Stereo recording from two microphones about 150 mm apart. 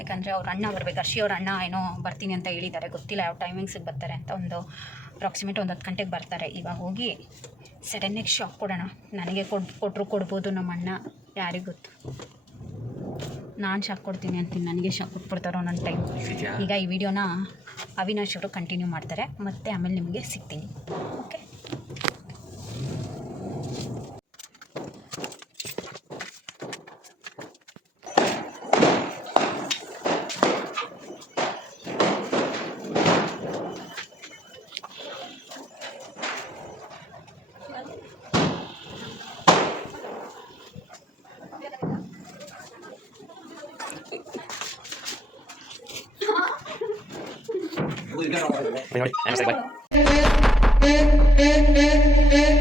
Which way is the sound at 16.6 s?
25° left (ahead or behind).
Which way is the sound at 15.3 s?
15° left (ahead or behind).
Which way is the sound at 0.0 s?
15° left (ahead or behind).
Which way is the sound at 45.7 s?
50° left (ahead or behind).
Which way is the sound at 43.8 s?
25° left (ahead or behind).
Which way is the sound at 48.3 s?
Centre (ahead or behind).